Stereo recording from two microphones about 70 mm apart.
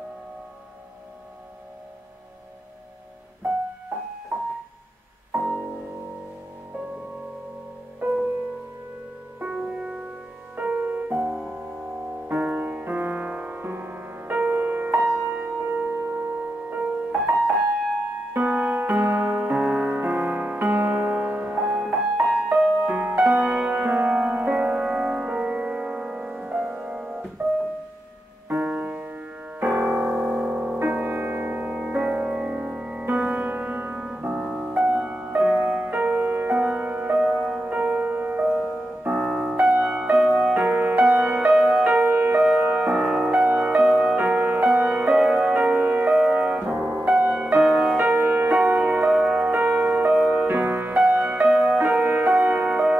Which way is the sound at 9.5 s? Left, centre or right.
Centre.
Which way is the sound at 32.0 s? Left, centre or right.
Centre.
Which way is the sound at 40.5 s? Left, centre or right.
Right.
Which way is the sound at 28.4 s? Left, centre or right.
Right.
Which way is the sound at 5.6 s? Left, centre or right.
Centre.